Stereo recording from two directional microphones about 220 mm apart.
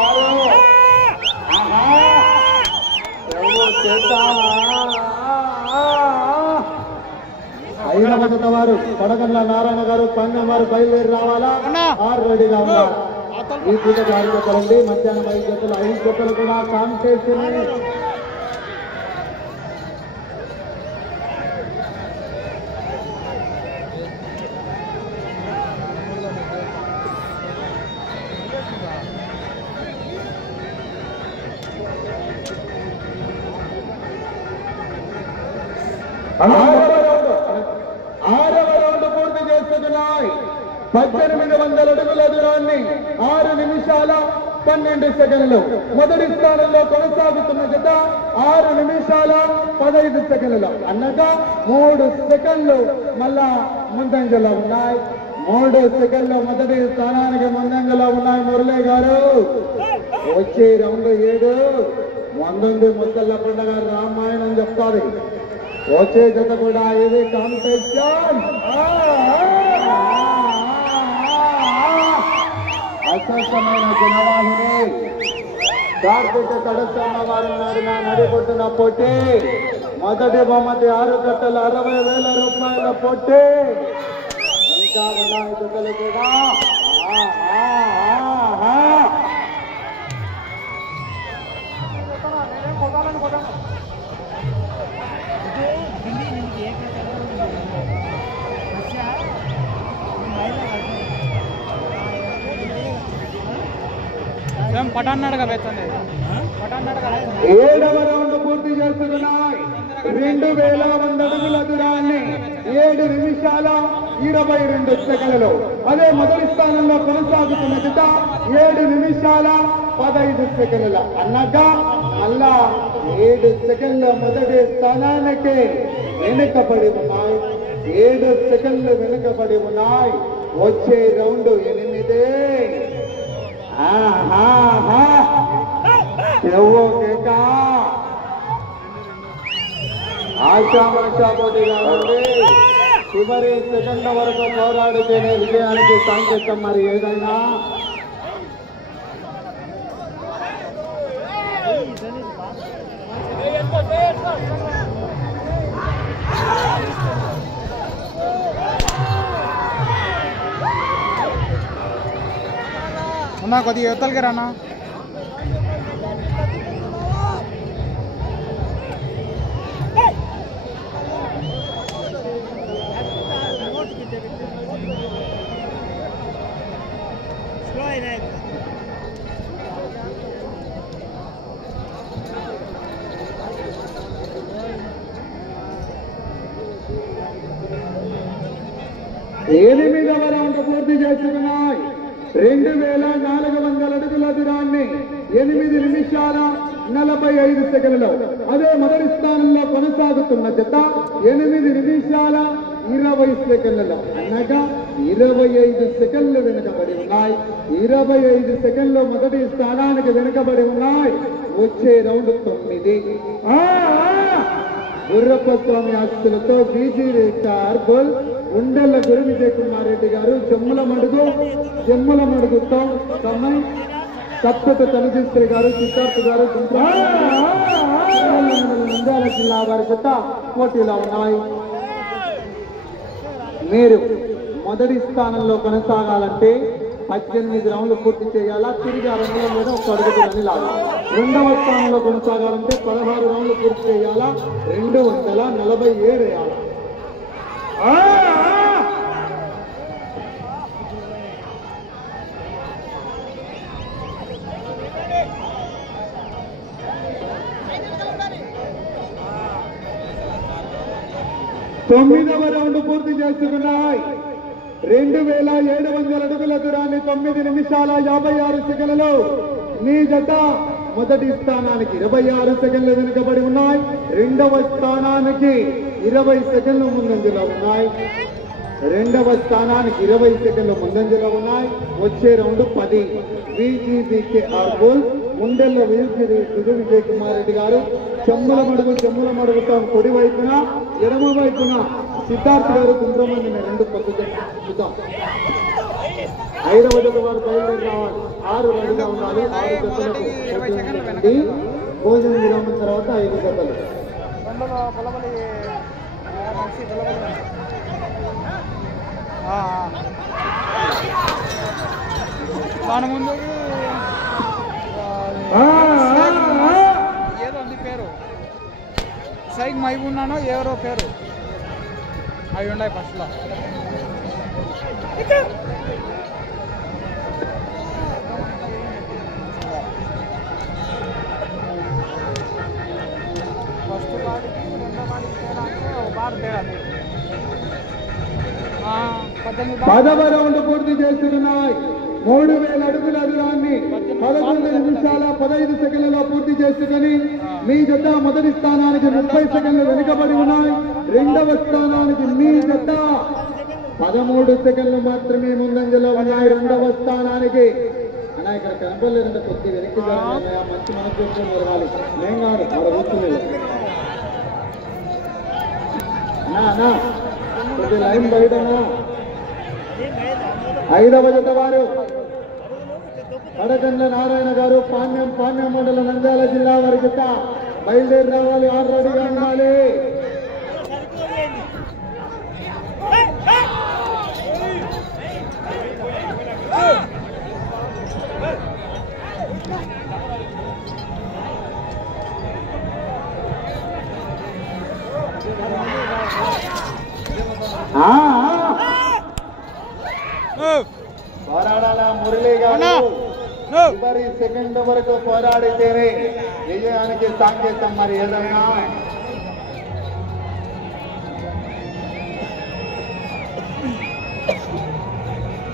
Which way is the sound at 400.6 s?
Centre (ahead or behind).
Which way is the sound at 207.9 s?
45° left (ahead or behind).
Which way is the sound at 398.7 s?
20° right (ahead or behind).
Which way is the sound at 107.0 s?
35° right (ahead or behind).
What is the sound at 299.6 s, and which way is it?
Speech, centre (ahead or behind).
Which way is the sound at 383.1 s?
40° left (ahead or behind).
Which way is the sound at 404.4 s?
40° right (ahead or behind).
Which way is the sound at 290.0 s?
35° right (ahead or behind).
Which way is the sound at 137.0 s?
45° right (ahead or behind).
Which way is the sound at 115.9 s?
35° right (ahead or behind).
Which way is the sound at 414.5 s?
30° right (ahead or behind).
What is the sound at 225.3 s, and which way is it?
A man's voice, 35° left (ahead or behind).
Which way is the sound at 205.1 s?
45° left (ahead or behind).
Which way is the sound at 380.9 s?
35° left (ahead or behind).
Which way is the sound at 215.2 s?
45° left (ahead or behind).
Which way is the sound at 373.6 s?
40° left (ahead or behind).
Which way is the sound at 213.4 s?
45° left (ahead or behind).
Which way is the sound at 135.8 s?
40° right (ahead or behind).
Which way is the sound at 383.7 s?
20° right (ahead or behind).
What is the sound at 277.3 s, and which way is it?
A man's voice, 40° right (ahead or behind).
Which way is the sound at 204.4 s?
30° left (ahead or behind).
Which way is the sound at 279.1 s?
40° right (ahead or behind).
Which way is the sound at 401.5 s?
40° right (ahead or behind).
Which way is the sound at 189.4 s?
35° left (ahead or behind).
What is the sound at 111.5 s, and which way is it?
A man's voice, 35° right (ahead or behind).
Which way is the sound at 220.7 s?
45° left (ahead or behind).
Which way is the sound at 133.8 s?
40° right (ahead or behind).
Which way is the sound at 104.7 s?
Centre (ahead or behind).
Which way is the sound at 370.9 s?
45° left (ahead or behind).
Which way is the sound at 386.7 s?
45° left (ahead or behind).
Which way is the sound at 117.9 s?
35° right (ahead or behind).